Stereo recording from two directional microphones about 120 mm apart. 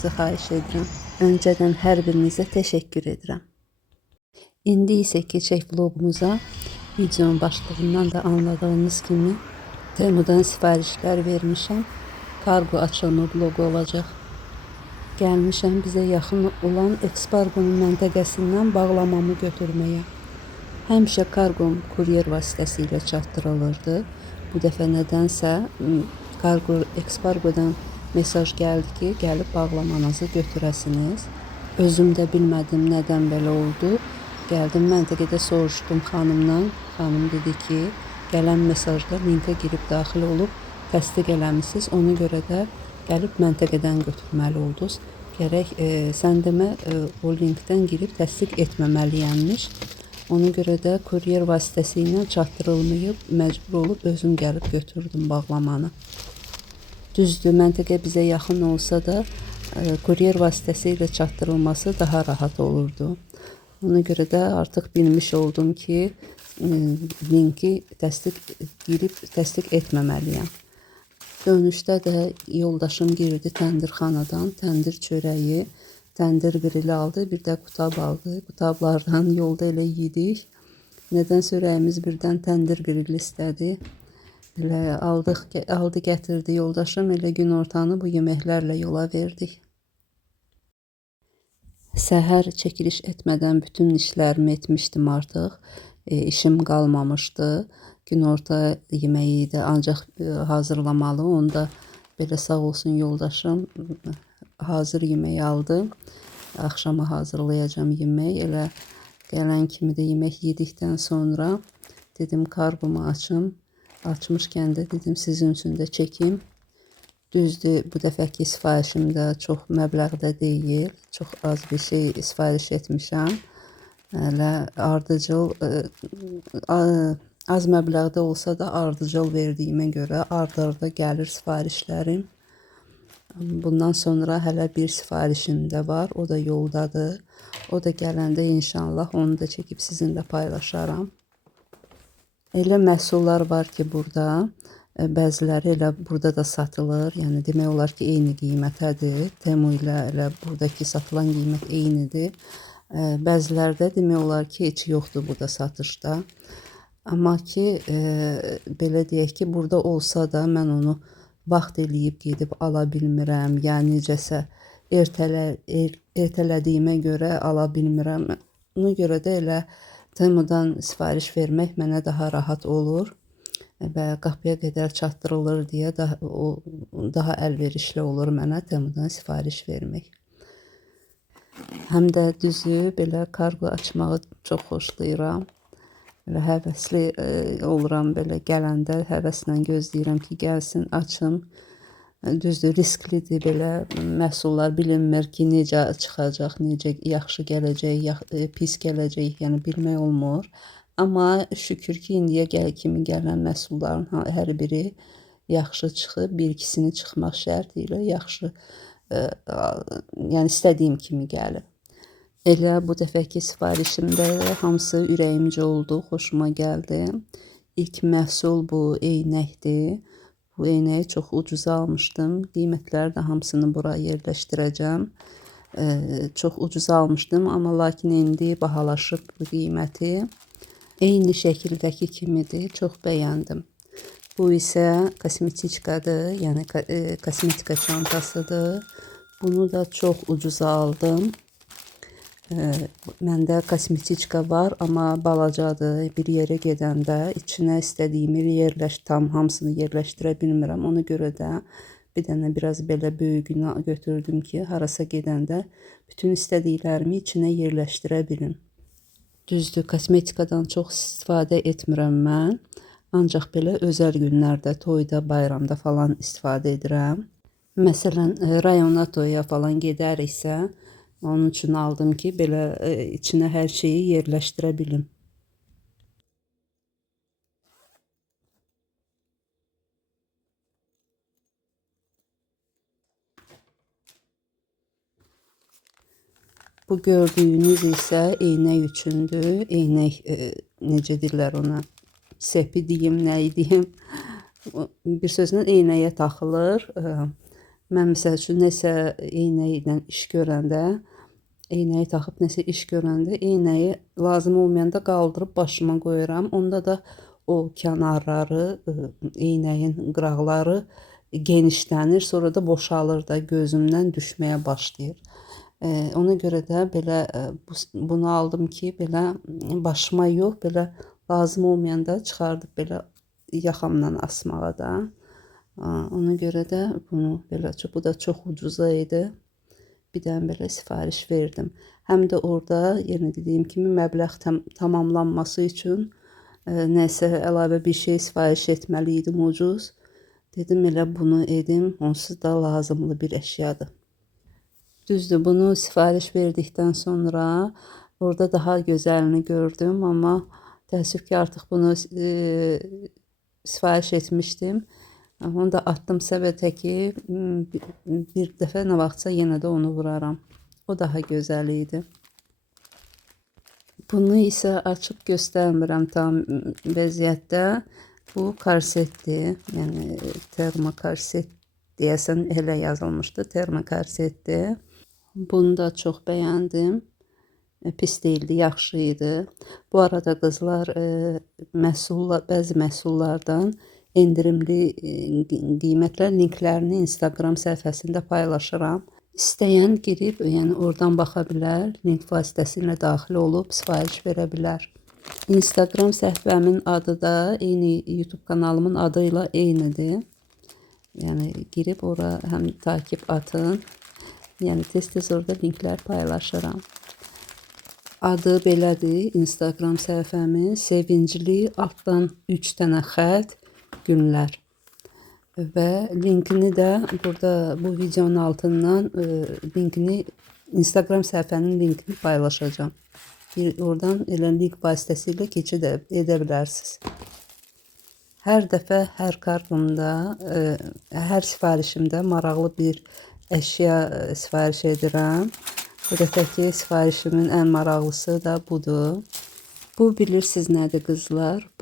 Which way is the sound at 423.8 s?
20° left (ahead or behind).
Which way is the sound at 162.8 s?
30° left (ahead or behind).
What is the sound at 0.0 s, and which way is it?
Speech, 30° left (ahead or behind).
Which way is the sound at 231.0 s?
40° left (ahead or behind).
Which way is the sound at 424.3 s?
35° left (ahead or behind).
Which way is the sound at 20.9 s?
35° left (ahead or behind).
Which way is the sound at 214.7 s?
30° left (ahead or behind).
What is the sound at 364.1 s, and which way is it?
Speech, 30° left (ahead or behind).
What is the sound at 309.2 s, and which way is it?
Speech, 35° left (ahead or behind).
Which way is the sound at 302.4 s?
40° left (ahead or behind).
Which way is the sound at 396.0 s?
45° left (ahead or behind).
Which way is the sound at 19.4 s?
45° left (ahead or behind).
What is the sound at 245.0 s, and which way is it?
Speech, 25° left (ahead or behind).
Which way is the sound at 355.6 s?
35° left (ahead or behind).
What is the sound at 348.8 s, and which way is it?
Speech, 40° left (ahead or behind).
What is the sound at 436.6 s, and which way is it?
Speech, 30° left (ahead or behind).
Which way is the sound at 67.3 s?
35° left (ahead or behind).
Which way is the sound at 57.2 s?
40° left (ahead or behind).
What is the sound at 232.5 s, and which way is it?
Speech, 35° left (ahead or behind).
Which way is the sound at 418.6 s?
35° left (ahead or behind).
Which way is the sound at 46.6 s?
40° left (ahead or behind).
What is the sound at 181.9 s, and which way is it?
Speech, 35° left (ahead or behind).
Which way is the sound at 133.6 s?
25° left (ahead or behind).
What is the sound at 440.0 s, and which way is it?
Speech, 40° left (ahead or behind).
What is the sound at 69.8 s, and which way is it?
Speech, 30° left (ahead or behind).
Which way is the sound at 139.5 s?
25° left (ahead or behind).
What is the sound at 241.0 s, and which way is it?
Speech, 5° left (ahead or behind).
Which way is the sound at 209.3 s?
35° left (ahead or behind).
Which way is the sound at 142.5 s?
30° left (ahead or behind).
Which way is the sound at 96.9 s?
30° left (ahead or behind).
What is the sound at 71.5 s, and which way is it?
Speech, 30° left (ahead or behind).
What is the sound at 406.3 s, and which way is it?
Crumpling, 35° left (ahead or behind).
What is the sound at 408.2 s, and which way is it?
Speech, 35° left (ahead or behind).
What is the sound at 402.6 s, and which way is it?
Speech, 35° left (ahead or behind).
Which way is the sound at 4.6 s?
40° left (ahead or behind).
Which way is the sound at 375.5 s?
35° left (ahead or behind).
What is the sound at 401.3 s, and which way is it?
Speech, 35° left (ahead or behind).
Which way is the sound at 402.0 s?
25° left (ahead or behind).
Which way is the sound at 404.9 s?
40° left (ahead or behind).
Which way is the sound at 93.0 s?
45° left (ahead or behind).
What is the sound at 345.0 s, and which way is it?
Speech, 35° left (ahead or behind).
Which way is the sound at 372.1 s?
25° left (ahead or behind).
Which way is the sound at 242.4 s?
20° left (ahead or behind).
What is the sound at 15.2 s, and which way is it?
Speech, 45° left (ahead or behind).